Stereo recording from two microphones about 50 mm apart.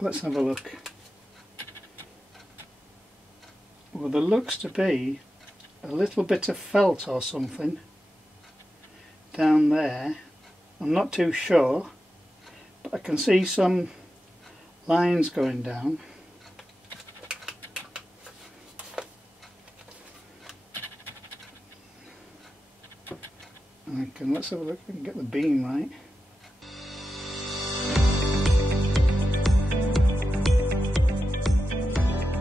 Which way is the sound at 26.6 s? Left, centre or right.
Centre.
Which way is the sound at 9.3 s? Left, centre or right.
Centre.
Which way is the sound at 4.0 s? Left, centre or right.
Centre.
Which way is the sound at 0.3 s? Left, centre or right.
Centre.